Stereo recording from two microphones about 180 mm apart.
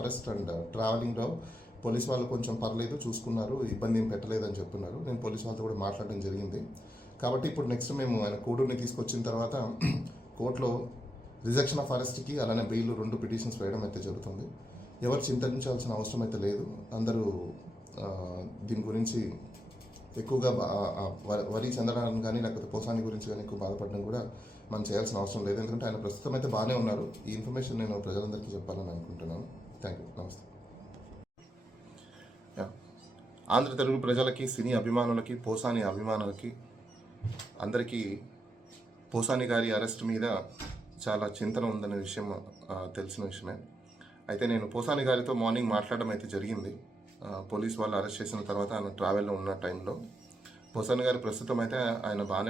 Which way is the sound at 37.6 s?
5° right (ahead or behind).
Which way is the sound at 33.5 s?
5° right (ahead or behind).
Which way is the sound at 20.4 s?
10° left (ahead or behind).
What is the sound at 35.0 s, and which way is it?
Speech, 5° right (ahead or behind).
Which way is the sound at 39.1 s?
5° right (ahead or behind).